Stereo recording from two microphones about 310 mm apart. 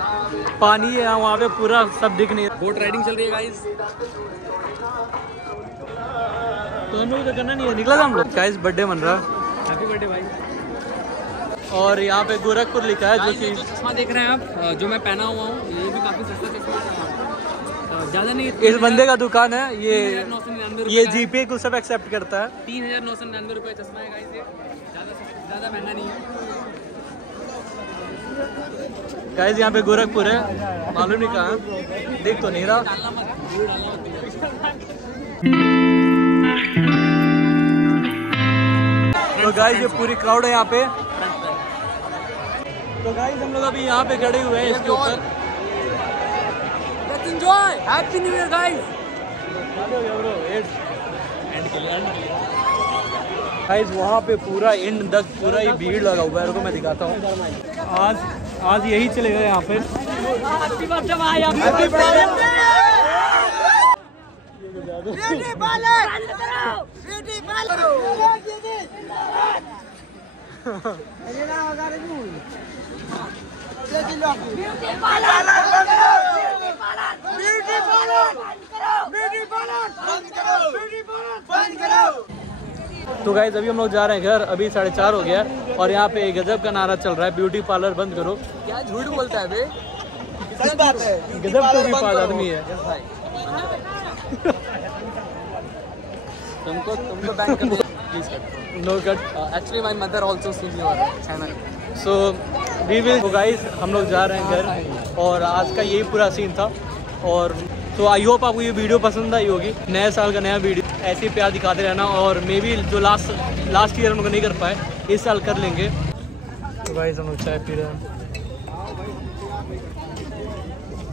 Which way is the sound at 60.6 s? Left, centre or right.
Centre.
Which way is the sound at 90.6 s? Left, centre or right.
Right.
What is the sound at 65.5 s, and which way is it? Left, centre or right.
Speech, centre.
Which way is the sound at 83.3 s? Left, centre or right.
Centre.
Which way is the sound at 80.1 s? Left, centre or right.
Centre.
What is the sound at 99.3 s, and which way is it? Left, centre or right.
Speech, centre.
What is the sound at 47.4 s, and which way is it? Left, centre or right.
Speech, centre.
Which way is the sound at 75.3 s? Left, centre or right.
Centre.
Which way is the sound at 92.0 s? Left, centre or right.
Centre.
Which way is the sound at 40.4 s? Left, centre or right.
Centre.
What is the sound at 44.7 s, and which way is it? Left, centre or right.
Speech, centre.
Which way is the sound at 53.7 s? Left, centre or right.
Centre.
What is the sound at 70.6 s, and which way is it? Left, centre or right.
Speech, centre.